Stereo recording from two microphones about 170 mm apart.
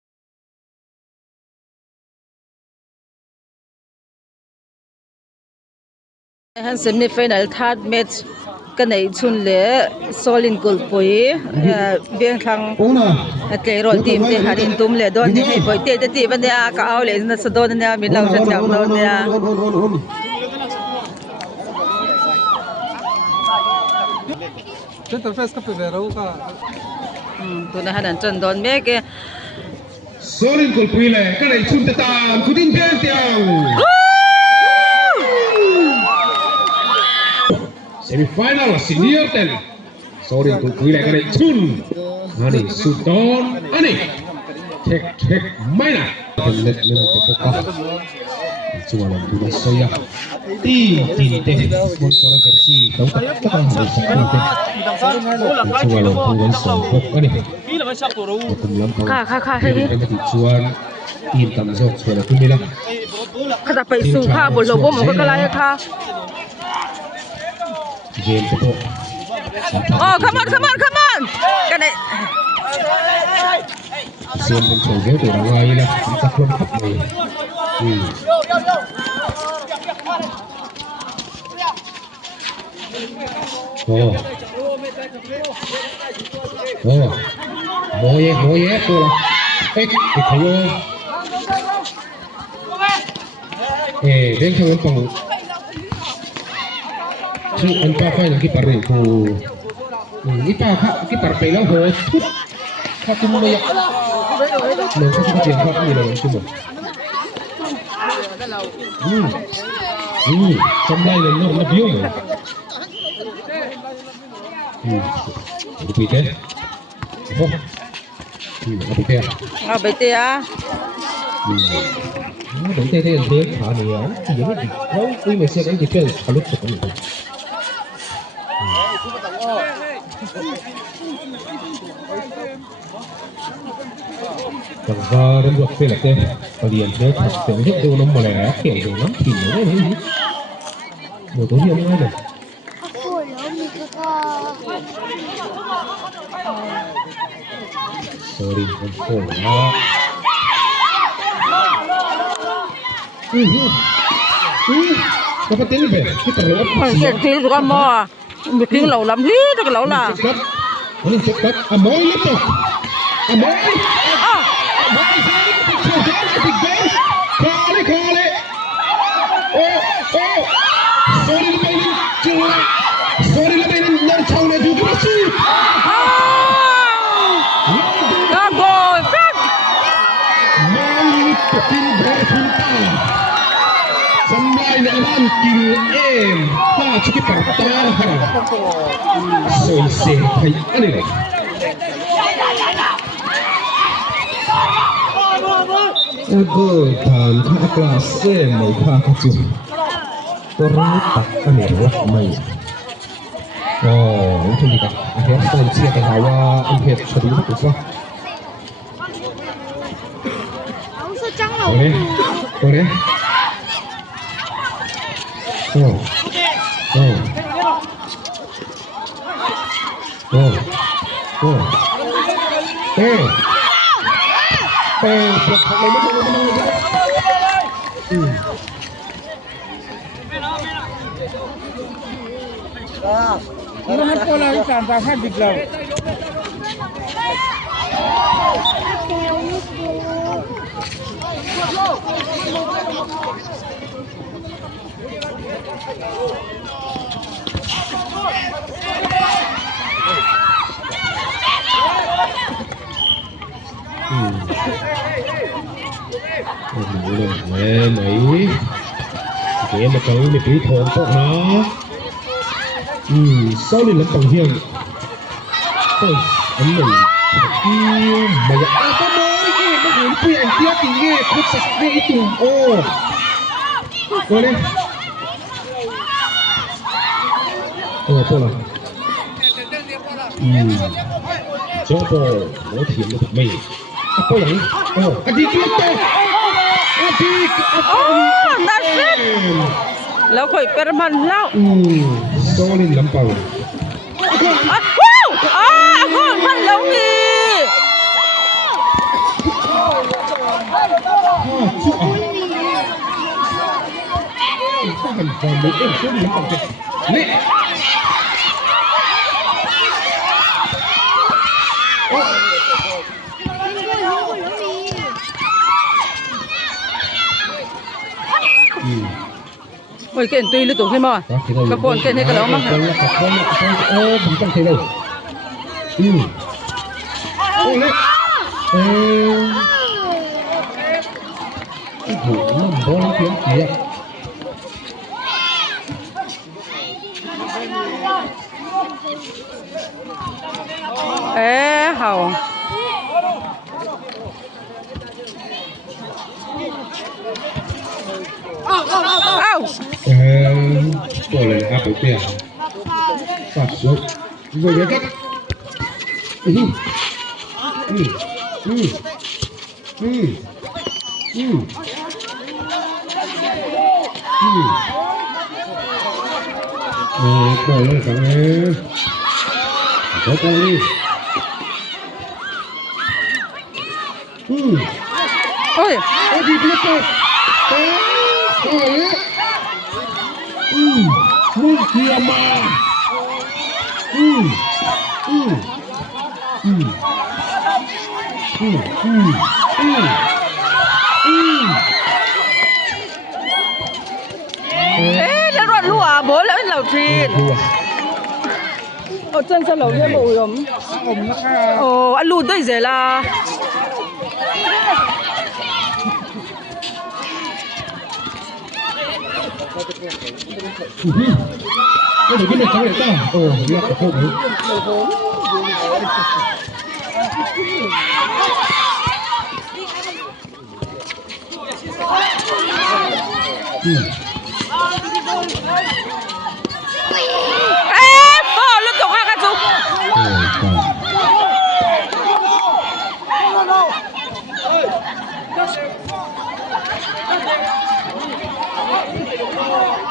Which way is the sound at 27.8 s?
5° left (ahead or behind).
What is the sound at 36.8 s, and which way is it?
Crowd, 35° left (ahead or behind).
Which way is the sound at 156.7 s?
5° right (ahead or behind).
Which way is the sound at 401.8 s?
15° left (ahead or behind).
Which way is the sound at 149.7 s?
5° left (ahead or behind).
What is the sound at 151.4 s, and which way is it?
Run, 10° left (ahead or behind).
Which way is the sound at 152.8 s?
15° left (ahead or behind).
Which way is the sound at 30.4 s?
60° right (ahead or behind).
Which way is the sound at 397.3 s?
50° left (ahead or behind).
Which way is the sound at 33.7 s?
5° left (ahead or behind).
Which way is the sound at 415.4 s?
10° left (ahead or behind).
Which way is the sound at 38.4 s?
65° right (ahead or behind).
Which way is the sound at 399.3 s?
30° left (ahead or behind).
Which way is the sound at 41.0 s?
80° right.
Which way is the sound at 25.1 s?
30° right (ahead or behind).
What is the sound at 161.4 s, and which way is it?
Speech, 40° right (ahead or behind).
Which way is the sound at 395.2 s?
10° left (ahead or behind).